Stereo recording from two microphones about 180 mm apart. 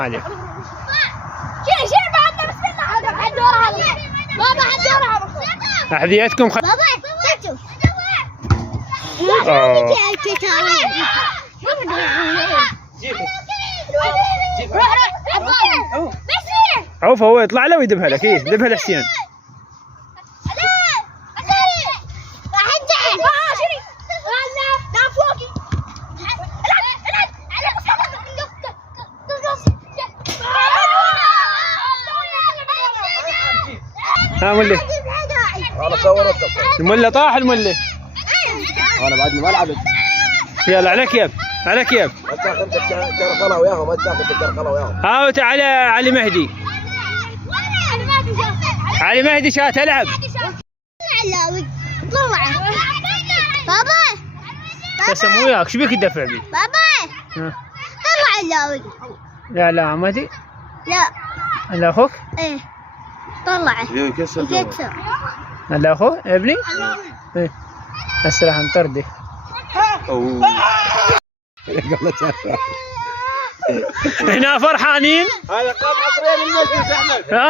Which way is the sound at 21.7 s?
30° left (ahead or behind).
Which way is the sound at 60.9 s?
10° right (ahead or behind).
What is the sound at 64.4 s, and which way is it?
Speech, 10° right (ahead or behind).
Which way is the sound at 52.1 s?
25° right (ahead or behind).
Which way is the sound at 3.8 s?
45° left (ahead or behind).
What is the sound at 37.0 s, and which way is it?
Speech, centre (ahead or behind).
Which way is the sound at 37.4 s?
55° right (ahead or behind).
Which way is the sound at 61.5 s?
10° left (ahead or behind).